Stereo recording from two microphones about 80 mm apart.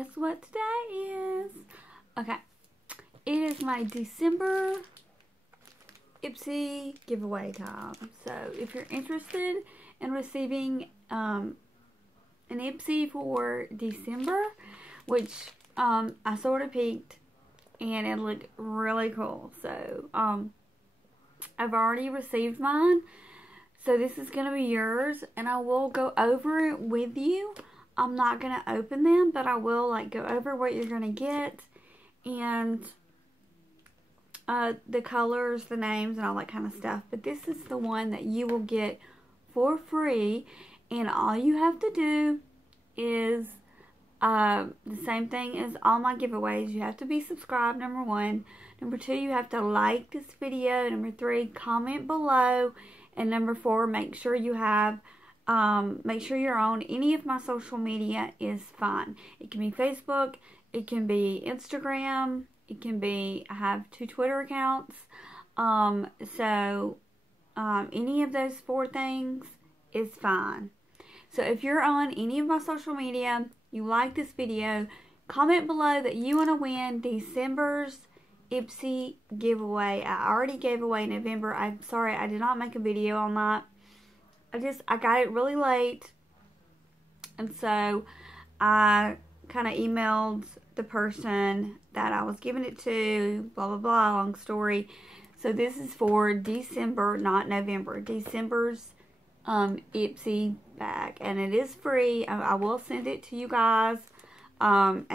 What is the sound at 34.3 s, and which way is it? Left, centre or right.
Speech, centre.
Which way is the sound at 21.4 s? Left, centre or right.
Centre.